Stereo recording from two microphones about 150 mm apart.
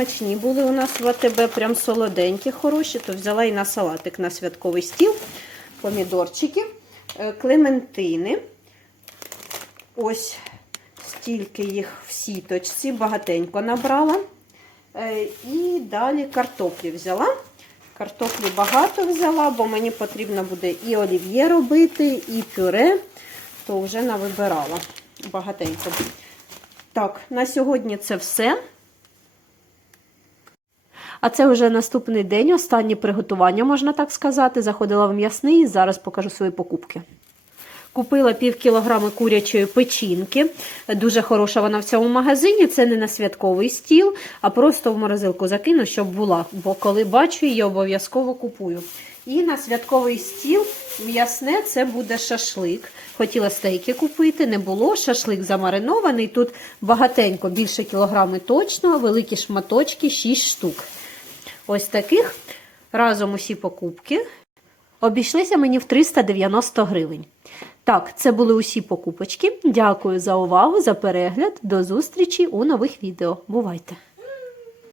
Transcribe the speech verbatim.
Смачні були у нас в АТБ, прям солоденькі, хороші, то взяла і на салатик на святковий стіл. Помідорчики, клементини. Ось стільки їх в сіточці, багатенько набрала. І далі картоплі взяла. Картоплі багато взяла, бо мені потрібно буде і олів'є робити, і пюре, то вже навибирала багатенько. Так, на сьогодні це все. А це вже наступний день, останнє приготування, можна так сказати. Заходила в м'ясний і зараз покажу свої покупки. Купила пів кілограми курячої печінки. Дуже хороша вона в цьому магазині. Це не на святковий стіл, а просто в морозилку закину, щоб була. Бо коли бачу її, обов'язково купую. І на святковий стіл м'ясне це буде шашлик. Хотіла стейки купити, не було. Шашлик замаринований. Тут багатенько, більше кілограми точно. Великі шматочки, шість штук. Ось таких. Разом усі покупки обійшлися мені в триста дев'яносто гривень. Так, це були усі покупочки. Дякую за увагу, за перегляд. До зустрічі у нових відео. Бувайте!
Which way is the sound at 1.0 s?
Centre (ahead or behind).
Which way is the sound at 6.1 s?
25° left (ahead or behind).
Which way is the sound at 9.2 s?
15° right (ahead or behind).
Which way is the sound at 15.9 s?
5° left (ahead or behind).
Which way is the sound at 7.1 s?
10° left (ahead or behind).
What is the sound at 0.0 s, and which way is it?
Speech, 15° left (ahead or behind).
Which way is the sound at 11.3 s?
10° left (ahead or behind).